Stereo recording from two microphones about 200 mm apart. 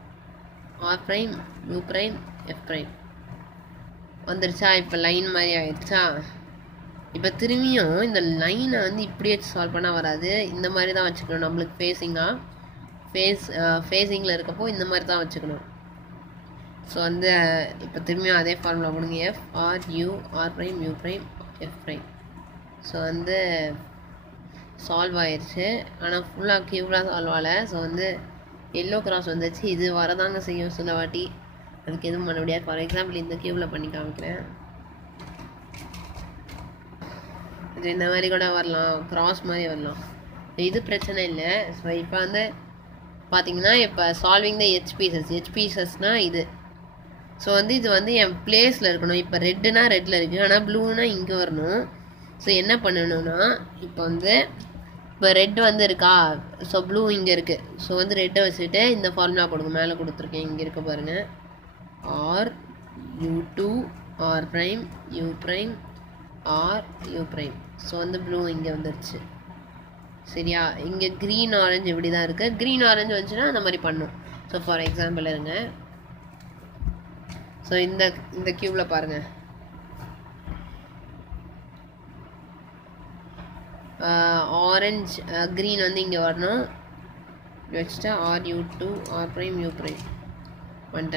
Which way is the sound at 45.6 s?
40° right (ahead or behind).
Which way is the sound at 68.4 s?
45° right (ahead or behind).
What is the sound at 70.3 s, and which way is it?
Speech, 50° right (ahead or behind).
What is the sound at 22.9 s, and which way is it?
Speech, 50° right (ahead or behind).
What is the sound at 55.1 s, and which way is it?
Speech, 35° right (ahead or behind).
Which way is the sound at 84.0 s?
45° right (ahead or behind).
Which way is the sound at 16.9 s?
50° right (ahead or behind).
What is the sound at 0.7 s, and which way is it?
Speech, 50° right (ahead or behind).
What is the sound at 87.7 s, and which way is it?
Speech, 50° right (ahead or behind).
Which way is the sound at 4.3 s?
45° right (ahead or behind).